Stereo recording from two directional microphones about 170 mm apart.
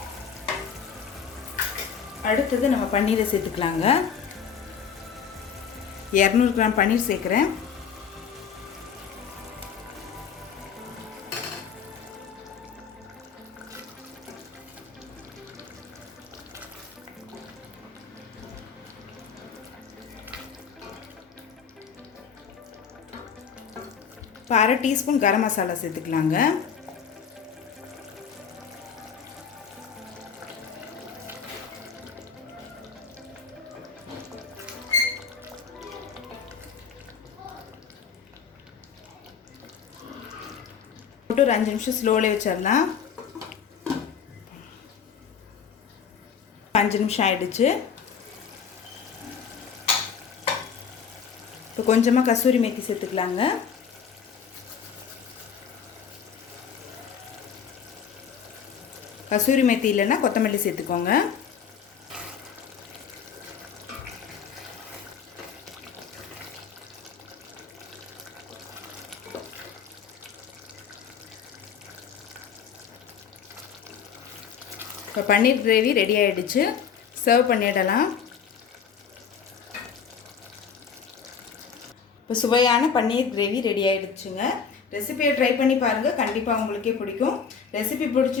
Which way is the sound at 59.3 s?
45° left (ahead or behind).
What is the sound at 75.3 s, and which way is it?
A woman's voice, 55° left (ahead or behind).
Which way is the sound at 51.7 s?
40° left (ahead or behind).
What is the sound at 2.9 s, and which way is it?
Speech, 35° left (ahead or behind).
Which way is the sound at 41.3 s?
45° left (ahead or behind).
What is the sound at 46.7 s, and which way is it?
Speech, 40° left (ahead or behind).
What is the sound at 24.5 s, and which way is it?
A woman's voice, 45° left (ahead or behind).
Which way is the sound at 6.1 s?
45° left (ahead or behind).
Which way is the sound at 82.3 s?
25° left (ahead or behind).